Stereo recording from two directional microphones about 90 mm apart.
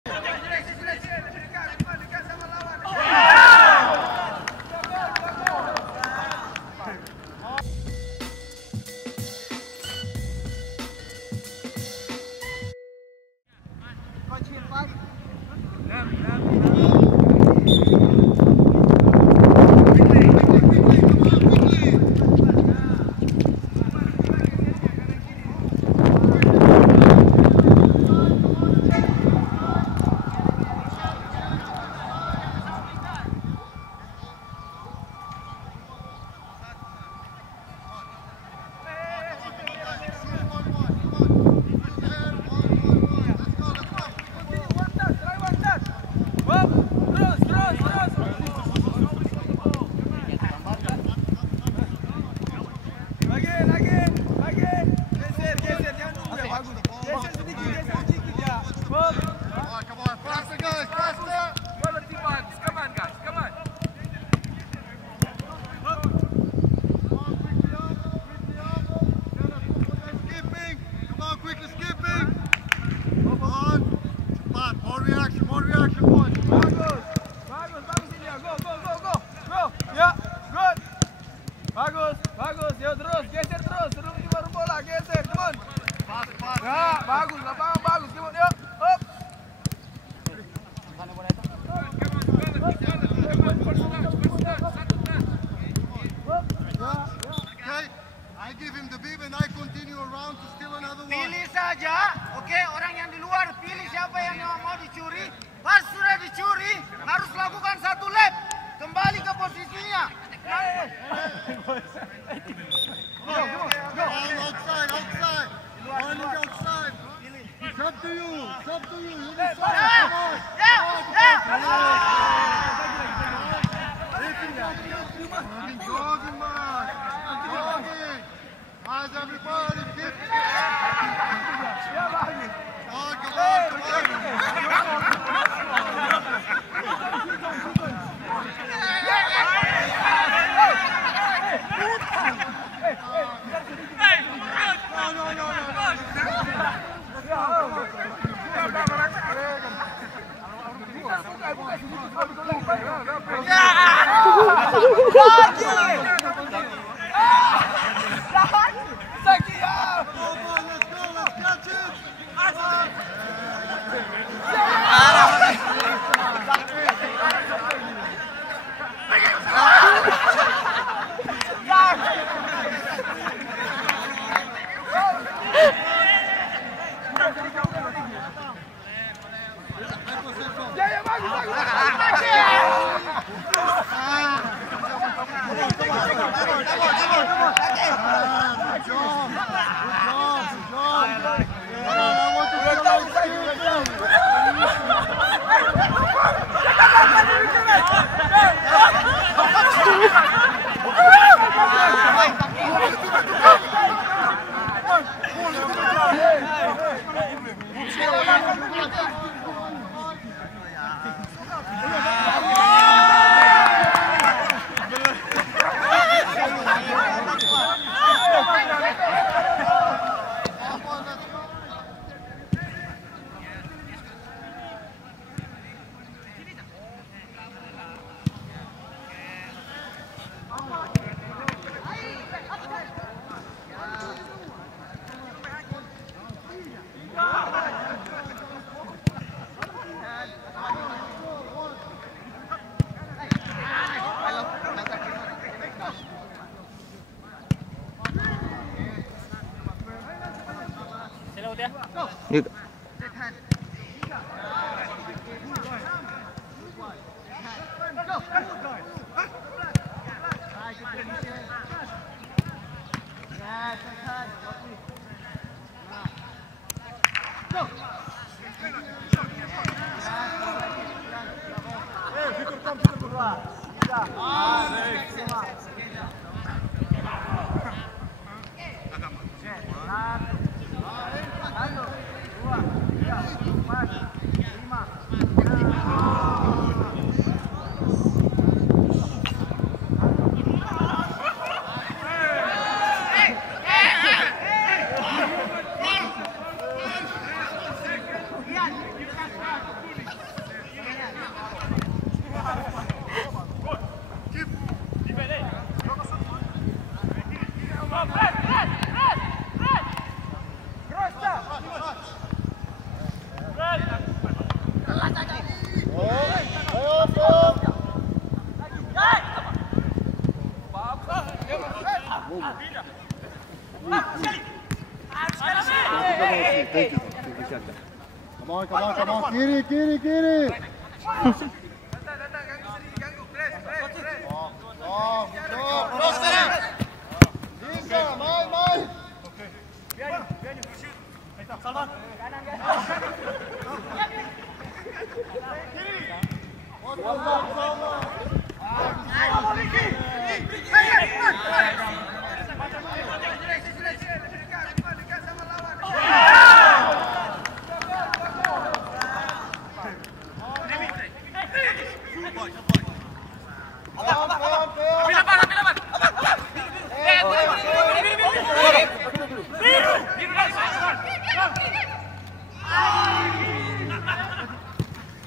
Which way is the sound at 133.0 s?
Centre (ahead or behind).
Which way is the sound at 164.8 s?
5° right (ahead or behind).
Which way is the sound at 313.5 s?
15° left (ahead or behind).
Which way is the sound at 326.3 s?
25° left (ahead or behind).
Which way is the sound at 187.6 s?
35° left (ahead or behind).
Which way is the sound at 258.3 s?
40° left (ahead or behind).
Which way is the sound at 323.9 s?
5° left (ahead or behind).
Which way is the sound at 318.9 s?
20° right (ahead or behind).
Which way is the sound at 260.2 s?
40° left (ahead or behind).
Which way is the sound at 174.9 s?
20° right (ahead or behind).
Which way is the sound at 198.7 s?
30° right (ahead or behind).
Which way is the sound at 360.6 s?
20° right (ahead or behind).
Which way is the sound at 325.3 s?
40° left (ahead or behind).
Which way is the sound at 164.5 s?
20° right (ahead or behind).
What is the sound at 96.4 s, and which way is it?
Basketball bounce, 40° right (ahead or behind).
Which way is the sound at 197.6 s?
30° right (ahead or behind).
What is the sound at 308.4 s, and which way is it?
Clip-clop, 25° left (ahead or behind).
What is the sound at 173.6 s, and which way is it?
Chatter, 20° right (ahead or behind).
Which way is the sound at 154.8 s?
Centre (ahead or behind).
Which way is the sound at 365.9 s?
25° left (ahead or behind).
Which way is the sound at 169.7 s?
15° right (ahead or behind).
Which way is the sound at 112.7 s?
15° left (ahead or behind).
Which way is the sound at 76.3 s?
Centre (ahead or behind).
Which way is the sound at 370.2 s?
15° right (ahead or behind).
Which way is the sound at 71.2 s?
Centre (ahead or behind).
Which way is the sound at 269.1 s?
40° left (ahead or behind).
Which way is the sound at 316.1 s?
35° right (ahead or behind).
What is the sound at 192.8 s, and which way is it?
Chatter, 20° left (ahead or behind).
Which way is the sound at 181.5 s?
5° left (ahead or behind).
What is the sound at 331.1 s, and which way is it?
A man's voice, 15° right (ahead or behind).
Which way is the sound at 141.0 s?
20° left (ahead or behind).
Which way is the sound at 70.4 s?
5° right (ahead or behind).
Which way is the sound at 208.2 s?
15° left (ahead or behind).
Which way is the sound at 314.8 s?
15° right (ahead or behind).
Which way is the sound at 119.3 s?
25° left (ahead or behind).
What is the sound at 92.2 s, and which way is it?
Clip-clop, 30° right (ahead or behind).